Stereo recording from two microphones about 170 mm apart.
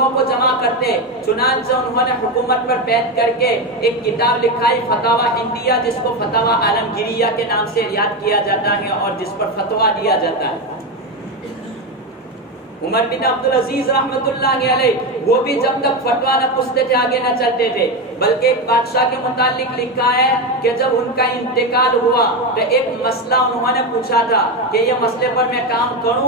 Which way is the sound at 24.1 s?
65° left (ahead or behind).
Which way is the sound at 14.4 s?
65° left (ahead or behind).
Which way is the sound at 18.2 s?
65° left (ahead or behind).